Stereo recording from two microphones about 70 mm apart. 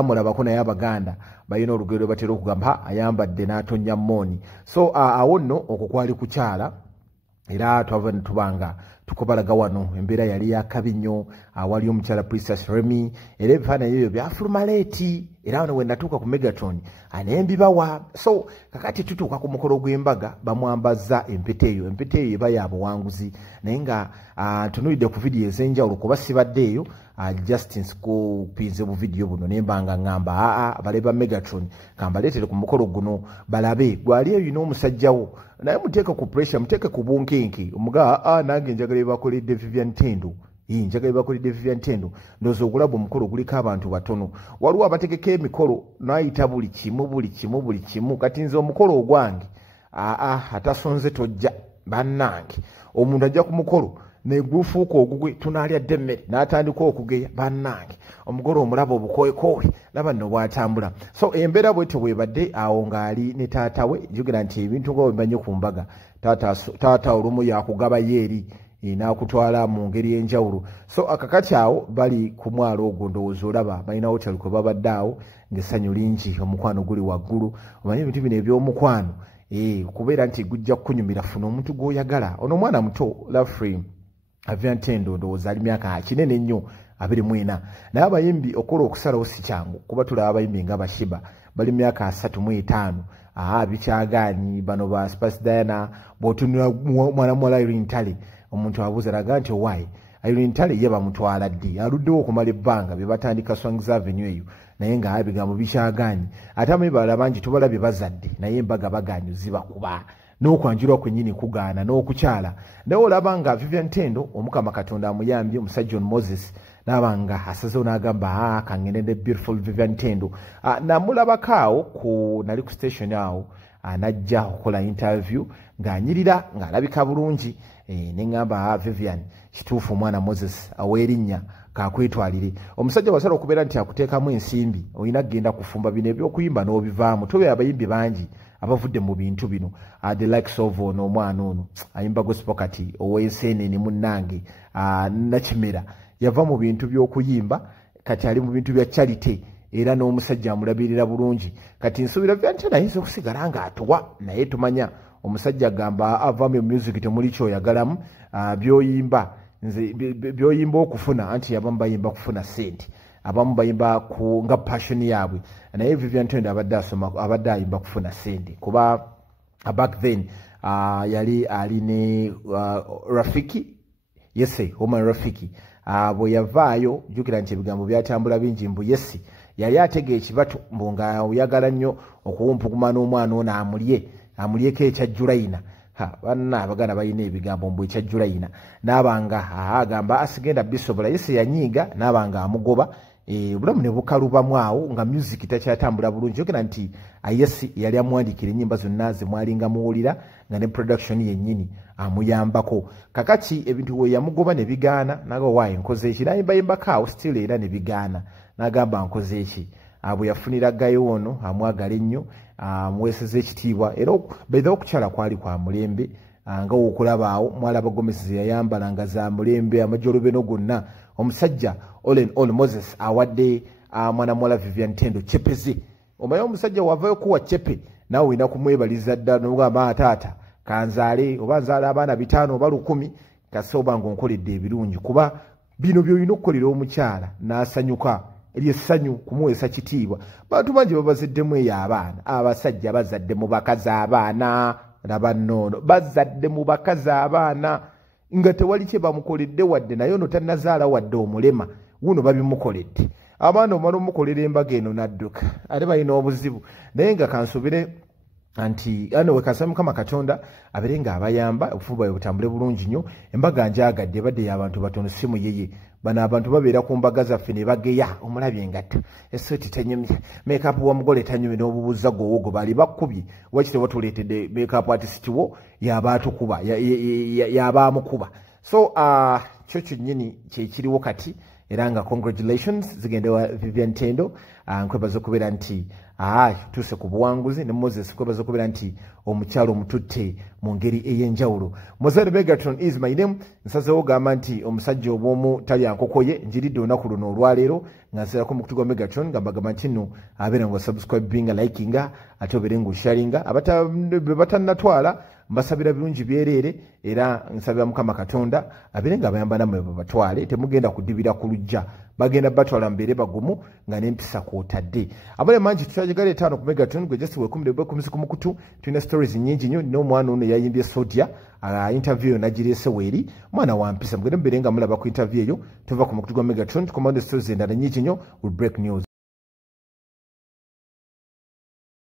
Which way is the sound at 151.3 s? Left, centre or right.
Right.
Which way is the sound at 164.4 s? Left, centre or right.
Right.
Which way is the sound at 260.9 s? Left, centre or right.
Right.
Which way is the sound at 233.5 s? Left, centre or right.
Right.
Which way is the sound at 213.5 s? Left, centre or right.
Right.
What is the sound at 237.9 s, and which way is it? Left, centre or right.
Speech, right.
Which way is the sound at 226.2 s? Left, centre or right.
Right.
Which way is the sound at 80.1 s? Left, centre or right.
Right.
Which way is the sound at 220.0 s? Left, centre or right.
Right.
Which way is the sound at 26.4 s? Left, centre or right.
Right.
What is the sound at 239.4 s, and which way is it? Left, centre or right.
A man's voice, right.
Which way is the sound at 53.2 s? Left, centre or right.
Right.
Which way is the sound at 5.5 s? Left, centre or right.
Right.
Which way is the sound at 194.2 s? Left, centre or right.
Right.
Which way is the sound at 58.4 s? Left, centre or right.
Right.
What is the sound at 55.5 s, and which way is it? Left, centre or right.
A man's voice, right.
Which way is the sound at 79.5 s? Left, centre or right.
Right.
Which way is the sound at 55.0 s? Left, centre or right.
Right.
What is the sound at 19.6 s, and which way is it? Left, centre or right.
Speech, right.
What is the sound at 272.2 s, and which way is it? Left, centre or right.
A man's voice, right.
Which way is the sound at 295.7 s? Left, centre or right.
Right.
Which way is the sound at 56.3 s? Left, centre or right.
Right.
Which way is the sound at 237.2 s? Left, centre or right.
Right.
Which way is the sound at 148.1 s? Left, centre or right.
Right.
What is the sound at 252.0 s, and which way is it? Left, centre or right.
A man's voice, right.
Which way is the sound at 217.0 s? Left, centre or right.
Right.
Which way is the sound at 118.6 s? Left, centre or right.
Right.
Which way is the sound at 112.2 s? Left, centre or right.
Right.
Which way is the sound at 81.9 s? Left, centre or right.
Right.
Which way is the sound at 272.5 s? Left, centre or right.
Right.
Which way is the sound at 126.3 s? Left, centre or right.
Right.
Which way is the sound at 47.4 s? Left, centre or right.
Right.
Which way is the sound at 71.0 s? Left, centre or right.
Right.